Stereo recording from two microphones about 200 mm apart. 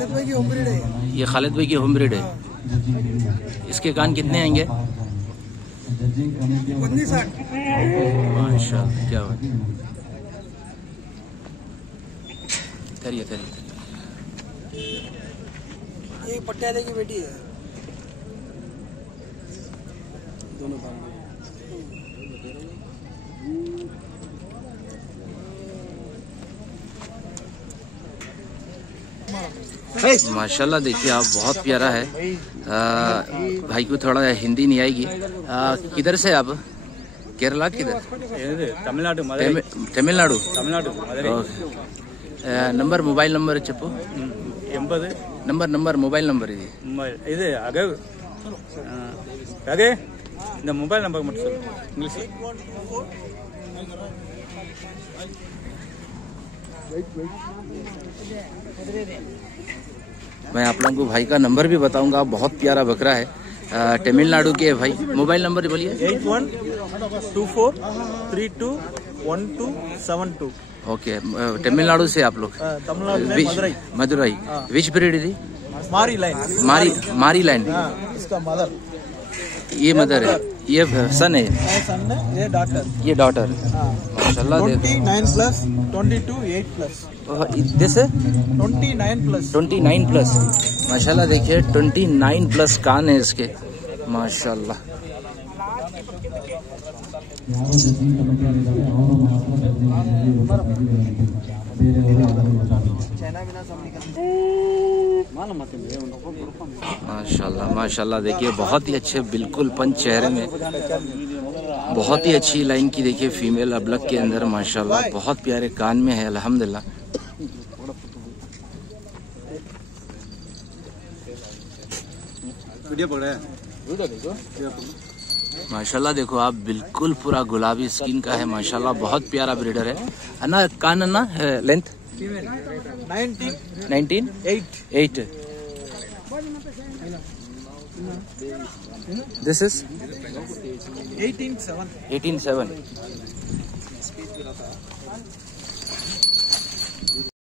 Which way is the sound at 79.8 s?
5° left (ahead or behind).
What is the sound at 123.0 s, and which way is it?
Speech, 80° right.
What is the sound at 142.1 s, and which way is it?
Speech, 10° right (ahead or behind).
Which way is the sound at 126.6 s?
5° right (ahead or behind).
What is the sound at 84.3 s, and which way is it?
Speech, 5° right (ahead or behind).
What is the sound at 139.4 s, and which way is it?
Speech, 15° right (ahead or behind).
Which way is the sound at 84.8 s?
20° left (ahead or behind).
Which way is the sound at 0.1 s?
55° right (ahead or behind).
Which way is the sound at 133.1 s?
10° right (ahead or behind).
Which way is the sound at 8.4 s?
10° right (ahead or behind).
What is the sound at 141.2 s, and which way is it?
Speech, 50° right (ahead or behind).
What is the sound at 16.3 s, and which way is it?
Speech, 35° right (ahead or behind).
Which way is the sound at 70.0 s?
10° right (ahead or behind).